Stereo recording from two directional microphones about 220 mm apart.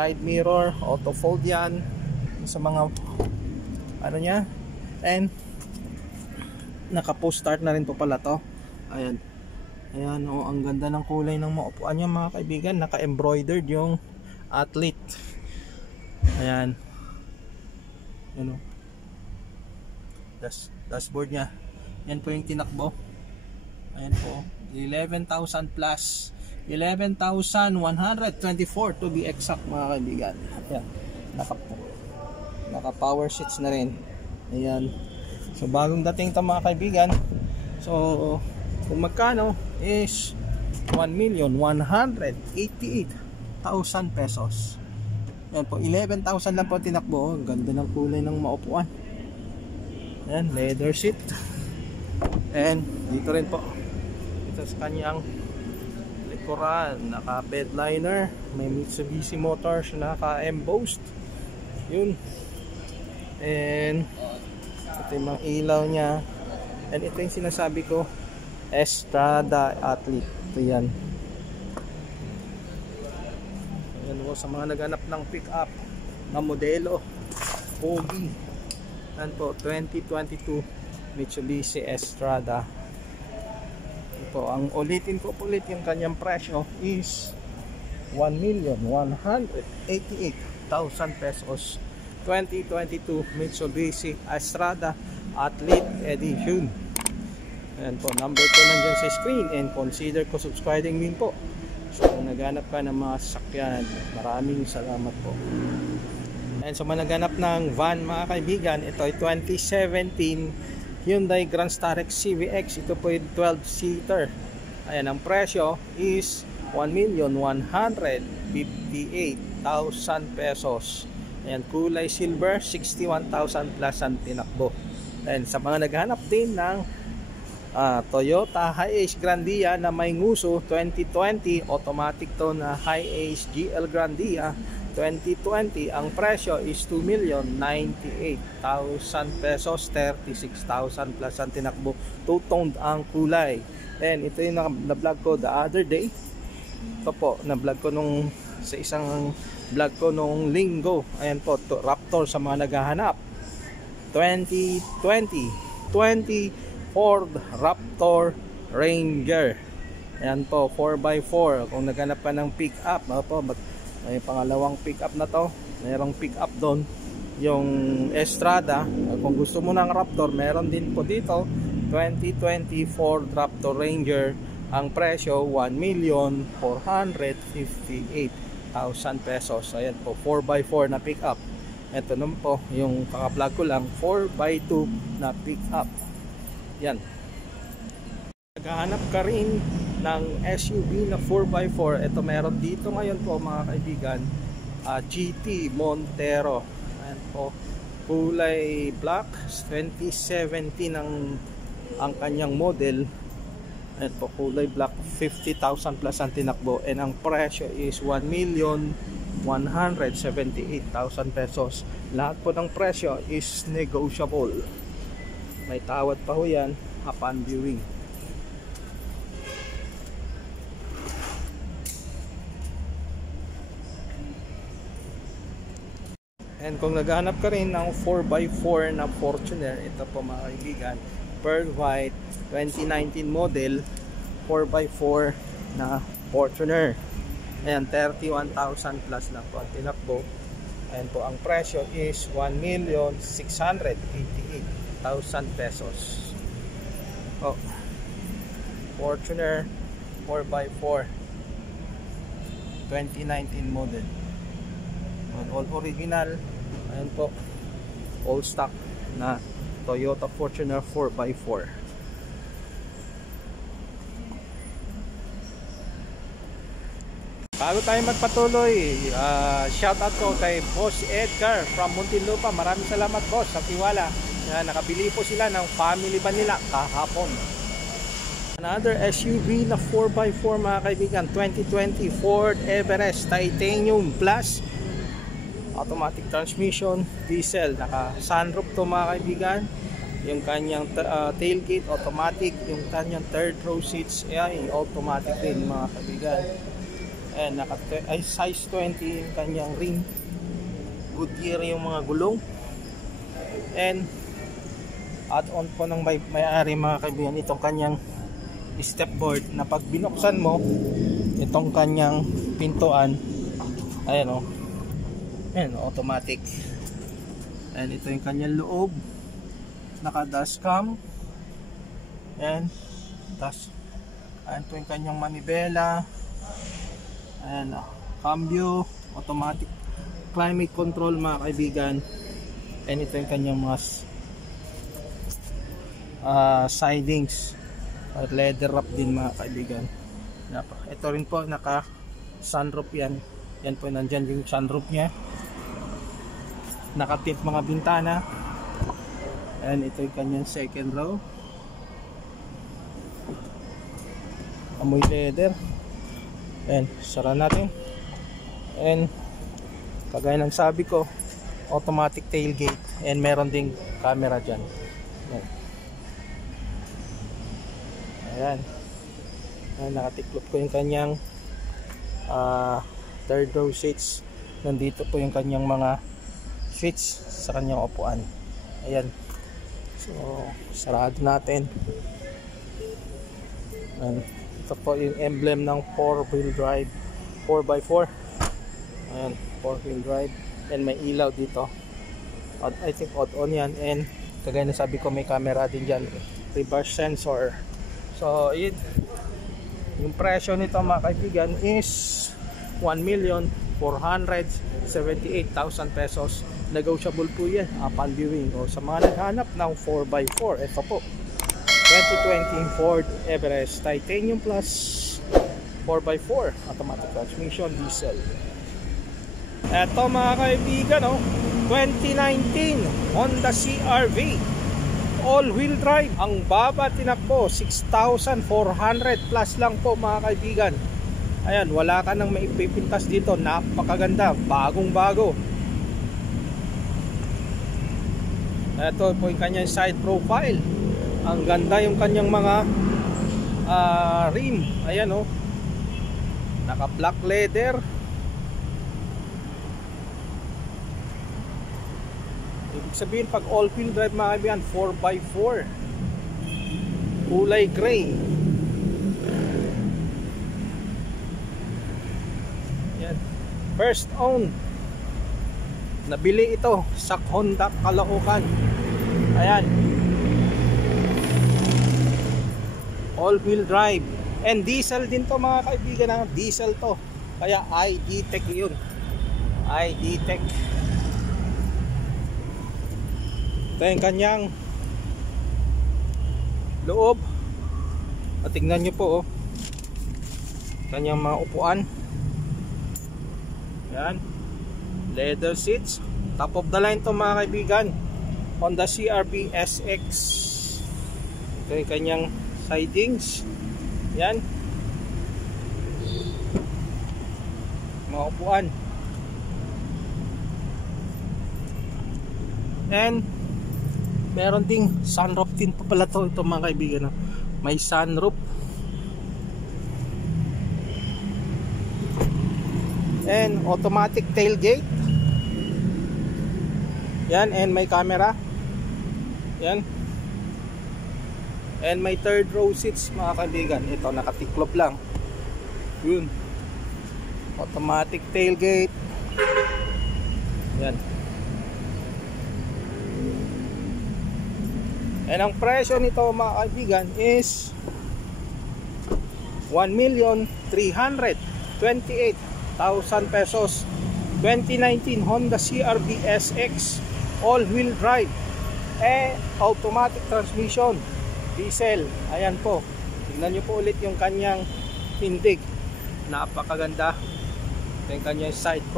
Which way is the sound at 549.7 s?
15° left (ahead or behind).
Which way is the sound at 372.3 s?
Centre (ahead or behind).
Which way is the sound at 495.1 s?
5° left (ahead or behind).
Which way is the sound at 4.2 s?
15° right (ahead or behind).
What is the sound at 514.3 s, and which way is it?
Speech, 20° left (ahead or behind).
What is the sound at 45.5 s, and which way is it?
A man's voice, 20° left (ahead or behind).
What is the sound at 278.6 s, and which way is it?
Speech, 5° left (ahead or behind).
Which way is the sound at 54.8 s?
Centre (ahead or behind).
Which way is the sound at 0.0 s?
15° right (ahead or behind).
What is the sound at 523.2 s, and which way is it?
Speech, 10° left (ahead or behind).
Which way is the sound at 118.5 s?
Centre (ahead or behind).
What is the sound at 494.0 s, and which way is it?
Speech, 10° left (ahead or behind).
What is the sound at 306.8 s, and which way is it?
Speech, 10° right (ahead or behind).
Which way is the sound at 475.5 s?
20° left (ahead or behind).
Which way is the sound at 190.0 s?
Centre (ahead or behind).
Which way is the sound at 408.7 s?
Centre (ahead or behind).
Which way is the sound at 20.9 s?
15° right (ahead or behind).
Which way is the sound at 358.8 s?
25° left (ahead or behind).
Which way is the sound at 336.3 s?
5° left (ahead or behind).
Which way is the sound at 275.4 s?
Centre (ahead or behind).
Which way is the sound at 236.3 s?
Centre (ahead or behind).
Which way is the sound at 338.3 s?
15° left (ahead or behind).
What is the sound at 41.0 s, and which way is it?
A man's voice, 25° right (ahead or behind).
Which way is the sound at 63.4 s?
10° right (ahead or behind).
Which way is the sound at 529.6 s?
20° left (ahead or behind).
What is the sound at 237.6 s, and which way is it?
Speech, centre (ahead or behind).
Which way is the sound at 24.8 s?
25° right (ahead or behind).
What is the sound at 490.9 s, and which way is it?
Speech, 5° left (ahead or behind).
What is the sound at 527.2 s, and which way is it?
Speech, 10° left (ahead or behind).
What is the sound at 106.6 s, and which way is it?
Speech, centre (ahead or behind).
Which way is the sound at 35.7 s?
15° left (ahead or behind).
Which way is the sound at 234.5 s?
15° left (ahead or behind).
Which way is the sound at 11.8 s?
15° left (ahead or behind).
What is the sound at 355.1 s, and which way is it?
Speech, 20° left (ahead or behind).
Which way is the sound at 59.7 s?
5° right (ahead or behind).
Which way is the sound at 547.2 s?
35° left (ahead or behind).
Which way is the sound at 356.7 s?
25° left (ahead or behind).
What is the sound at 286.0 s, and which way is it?
Speech, 5° left (ahead or behind).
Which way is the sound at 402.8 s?
5° left (ahead or behind).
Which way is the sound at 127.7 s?
10° right (ahead or behind).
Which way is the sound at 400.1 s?
Centre (ahead or behind).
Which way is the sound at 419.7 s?
Centre (ahead or behind).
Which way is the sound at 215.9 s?
5° left (ahead or behind).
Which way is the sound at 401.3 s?
15° left (ahead or behind).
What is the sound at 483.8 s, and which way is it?
Speech, 30° left (ahead or behind).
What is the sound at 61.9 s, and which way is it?
Speech, 30° right (ahead or behind).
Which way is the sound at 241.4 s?
Centre (ahead or behind).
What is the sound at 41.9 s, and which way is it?
Speech, centre (ahead or behind).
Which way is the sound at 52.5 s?
15° right (ahead or behind).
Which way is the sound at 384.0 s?
20° left (ahead or behind).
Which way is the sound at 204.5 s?
Centre (ahead or behind).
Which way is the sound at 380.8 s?
35° left (ahead or behind).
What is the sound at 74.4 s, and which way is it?
Speech, 5° left (ahead or behind).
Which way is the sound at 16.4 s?
50° left (ahead or behind).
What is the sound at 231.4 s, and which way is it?
Speech, centre (ahead or behind).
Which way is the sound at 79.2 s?
5° right (ahead or behind).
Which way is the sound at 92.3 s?
5° left (ahead or behind).